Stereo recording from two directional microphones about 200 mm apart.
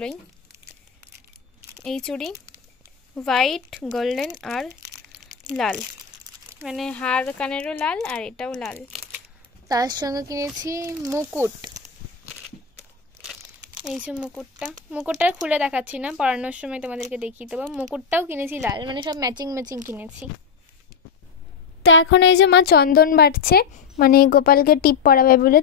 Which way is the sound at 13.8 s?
5° right (ahead or behind).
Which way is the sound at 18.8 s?
25° right (ahead or behind).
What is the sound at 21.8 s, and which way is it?
A woman's voice, 85° left.